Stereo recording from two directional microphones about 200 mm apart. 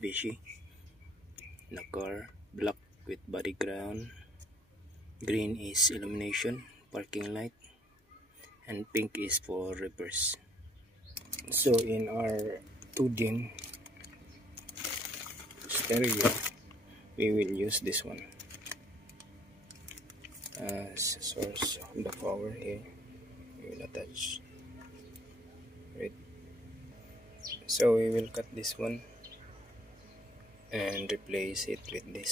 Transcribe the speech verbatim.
Mitsubishi na car, black with body crown, green is illumination, parking light, and pink is for reverse. So in our two-din stereo, we will use this one as a source of the power. Here we will attach it. So we will cut this one and replace it with this.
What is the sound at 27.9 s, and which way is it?
Speech, 5° right (ahead or behind).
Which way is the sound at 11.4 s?
10° right (ahead or behind).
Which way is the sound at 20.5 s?
10° right (ahead or behind).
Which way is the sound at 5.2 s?
Centre (ahead or behind).